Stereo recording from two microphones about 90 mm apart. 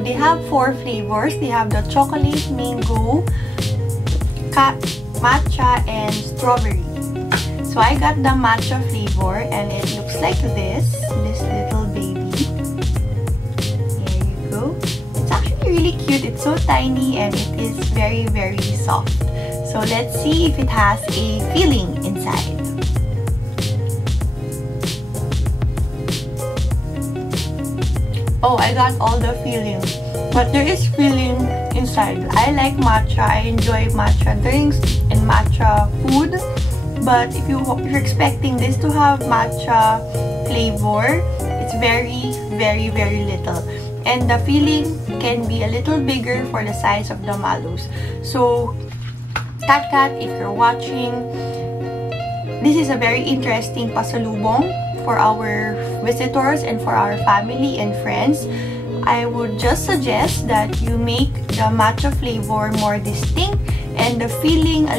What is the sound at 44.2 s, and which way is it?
A woman's voice, 5° left (ahead or behind).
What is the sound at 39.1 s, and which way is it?
Speech, centre (ahead or behind).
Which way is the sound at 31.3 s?
Centre (ahead or behind).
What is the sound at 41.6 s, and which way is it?
Music, 5° left (ahead or behind).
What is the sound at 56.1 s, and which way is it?
Speech, 20° left (ahead or behind).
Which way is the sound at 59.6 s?
5° left (ahead or behind).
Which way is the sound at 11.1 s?
Centre (ahead or behind).